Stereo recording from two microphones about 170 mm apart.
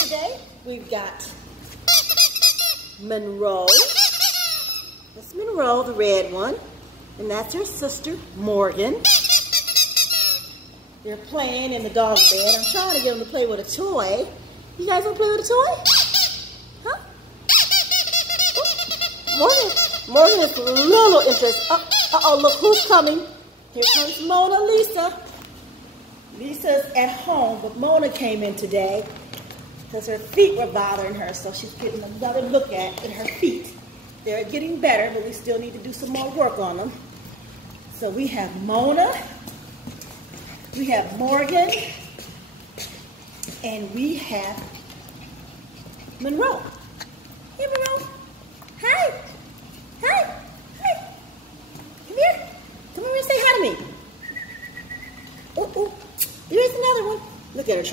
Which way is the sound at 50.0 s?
50° right (ahead or behind).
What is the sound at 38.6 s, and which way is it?
Speech, 50° right (ahead or behind).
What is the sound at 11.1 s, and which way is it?
Speech, 25° right (ahead or behind).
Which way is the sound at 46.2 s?
45° right (ahead or behind).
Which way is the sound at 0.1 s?
35° right (ahead or behind).